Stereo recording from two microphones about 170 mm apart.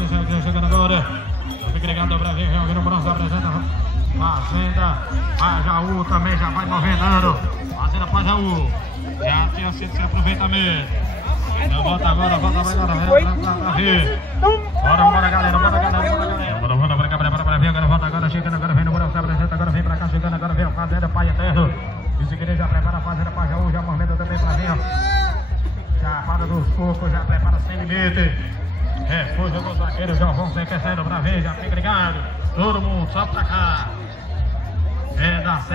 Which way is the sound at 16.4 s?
40° left (ahead or behind).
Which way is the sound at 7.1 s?
10° left (ahead or behind).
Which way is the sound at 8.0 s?
35° left (ahead or behind).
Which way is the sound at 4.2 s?
35° right (ahead or behind).